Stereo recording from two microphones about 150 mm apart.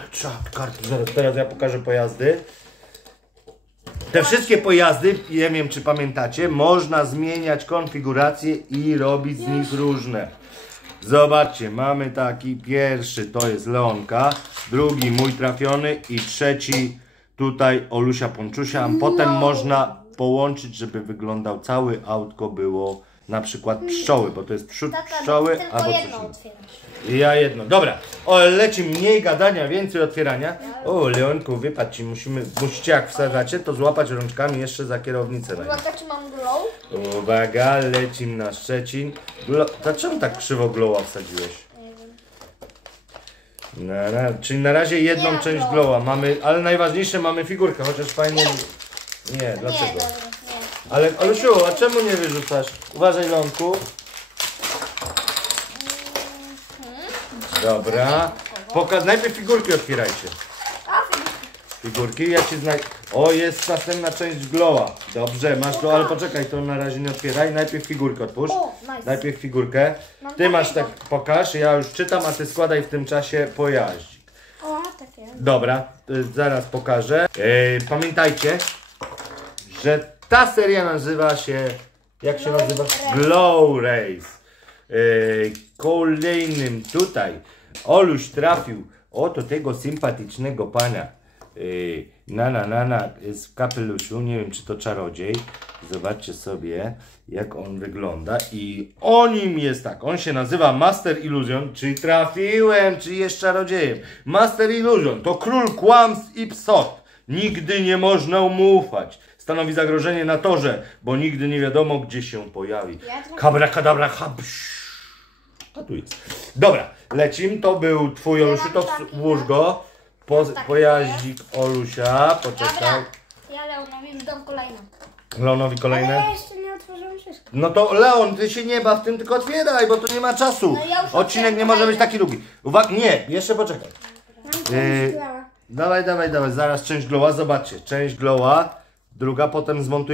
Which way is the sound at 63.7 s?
15° right (ahead or behind).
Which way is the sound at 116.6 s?
Centre (ahead or behind).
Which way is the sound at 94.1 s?
Centre (ahead or behind).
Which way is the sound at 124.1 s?
25° left (ahead or behind).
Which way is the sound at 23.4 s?
Centre (ahead or behind).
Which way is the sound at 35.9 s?
30° left (ahead or behind).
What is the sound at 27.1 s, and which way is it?
Speech, centre (ahead or behind).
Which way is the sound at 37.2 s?
Centre (ahead or behind).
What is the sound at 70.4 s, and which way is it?
Speech, 5° left (ahead or behind).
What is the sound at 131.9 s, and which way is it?
A man's voice, centre (ahead or behind).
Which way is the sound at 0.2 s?
10° left (ahead or behind).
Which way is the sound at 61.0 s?
25° left (ahead or behind).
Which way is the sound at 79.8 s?
Centre (ahead or behind).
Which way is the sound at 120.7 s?
5° left (ahead or behind).